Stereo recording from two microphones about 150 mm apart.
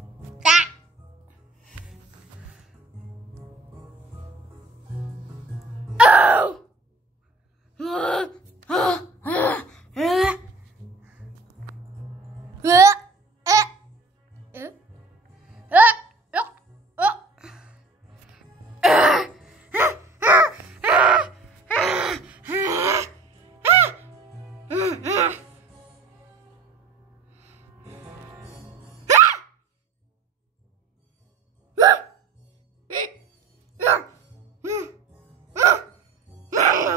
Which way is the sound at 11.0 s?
5° right (ahead or behind).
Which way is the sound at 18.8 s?
Centre (ahead or behind).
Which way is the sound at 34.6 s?
20° right (ahead or behind).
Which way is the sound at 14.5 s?
15° right (ahead or behind).